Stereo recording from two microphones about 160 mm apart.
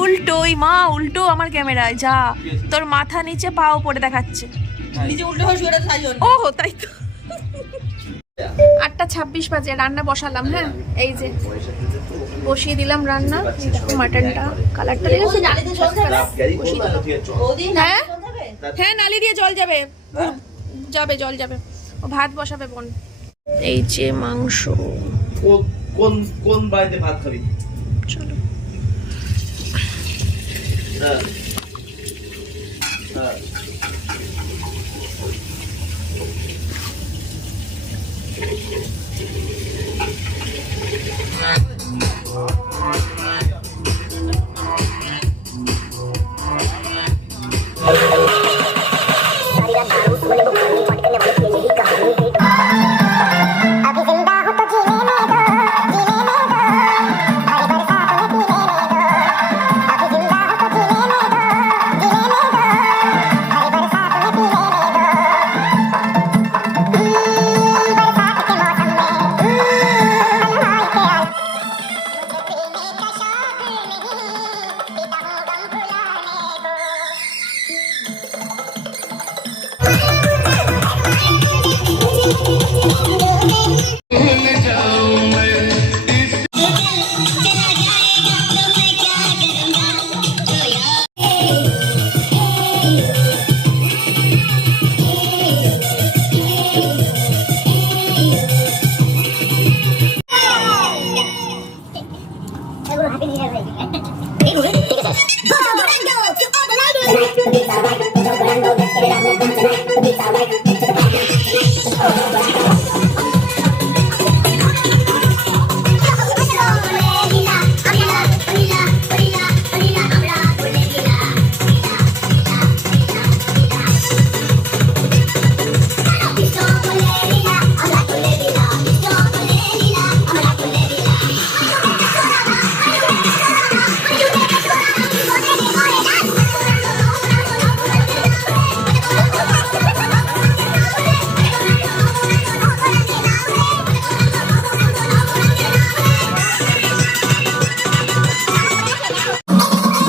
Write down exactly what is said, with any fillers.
উল্টোই মা উল্টো আমার ক্যামেরায় যা তোর মাথা নিচে পাও পড়ে দেখাচ্ছে নিচে উল্টো হয়ে শুয়ে আছে ও তাই তো আটটা ছাব্বিশ বাজে রান্না বসালাম হ্যাঁ এই যে বসিয়ে দিলাম রান্না মাটনটা কালারটা দেখেছো হ্যাঁ হ্যাঁ নালি দিয়ে জল যাবে যাবে জল যাবে ও ভাত বসাবে বোন এই যে মাংস কোন কোন বাড়িতে ভাত খাবি চলো হ্যাঁ হ্যাঁ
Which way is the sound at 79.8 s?
20° right (ahead or behind).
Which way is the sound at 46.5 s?
55° right (ahead or behind).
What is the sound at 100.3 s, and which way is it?
Children shouting, 45° right (ahead or behind).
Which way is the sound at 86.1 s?
40° left (ahead or behind).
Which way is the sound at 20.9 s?
35° left (ahead or behind).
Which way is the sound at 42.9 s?
40° right (ahead or behind).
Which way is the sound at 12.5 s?
10° right (ahead or behind).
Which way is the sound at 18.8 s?
65° left (ahead or behind).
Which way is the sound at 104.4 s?
45° right (ahead or behind).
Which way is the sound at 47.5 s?
40° right (ahead or behind).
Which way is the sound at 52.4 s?
10° right (ahead or behind).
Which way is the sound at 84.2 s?
35° left (ahead or behind).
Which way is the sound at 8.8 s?
Centre (ahead or behind).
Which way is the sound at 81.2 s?
45° left (ahead or behind).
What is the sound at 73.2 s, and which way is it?
Music, 30° right (ahead or behind).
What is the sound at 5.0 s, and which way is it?
Speech, 30° left (ahead or behind).